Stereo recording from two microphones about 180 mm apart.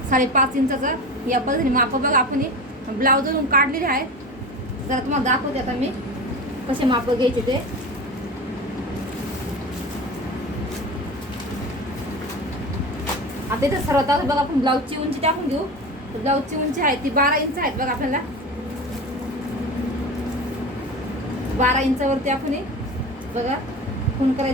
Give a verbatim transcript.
साडेपाच इंचाचा या पद्धतीने माप बघा आपण ब्लाऊजवरून काढलेले आहे. जरा तुम्हाला दाखवते आता मी कसे माप घ्यायचे ते. आता इथं सर्वात अगोदर बघा आपण ब्लाऊजची उंची टाकून घेऊ. ब्लाऊजची उंची आहे ती बारा इंच आहेत बघा. आपल्याला बारा इंचावरती आपण बघा खून करायचं.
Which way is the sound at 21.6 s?
40° right (ahead or behind).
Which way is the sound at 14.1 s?
20° right (ahead or behind).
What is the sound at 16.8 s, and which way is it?
A woman's voice, 50° right (ahead or behind).